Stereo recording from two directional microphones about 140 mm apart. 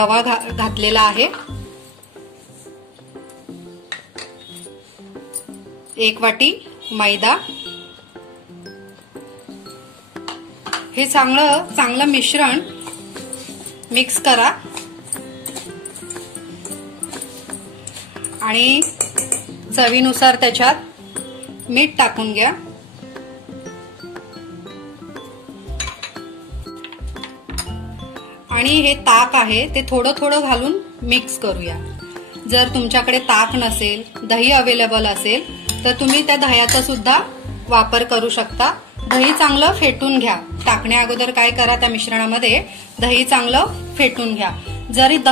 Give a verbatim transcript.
रवा घा घातलेला आहे, एक वाटी मैदा, हे चांगलं चांगलं मिश्रण मिक्स करा आणि चवीनुसार त्याच्यात मीठ टाकून घ्या। आणि हे ताक आहे ते थोडं थोडं घालून मिक्स करूया। जर तुमच्याकडे ताक नसेल, दही अवेलेबल असेल तर तुम्ही त्या दह्याचा सुद्धा वापर करू शकता। दही चांगलं फेटून घ्या, टाकण्या अगोदर काय करा त्या मिश्रणामध्ये दही चांगलं फेटून घ्या। जरी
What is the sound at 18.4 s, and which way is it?
Speech, 50° right (ahead or behind).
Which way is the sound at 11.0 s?
50° right (ahead or behind).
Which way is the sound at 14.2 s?
60° right (ahead or behind).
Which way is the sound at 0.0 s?
50° right (ahead or behind).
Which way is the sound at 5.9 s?
50° right (ahead or behind).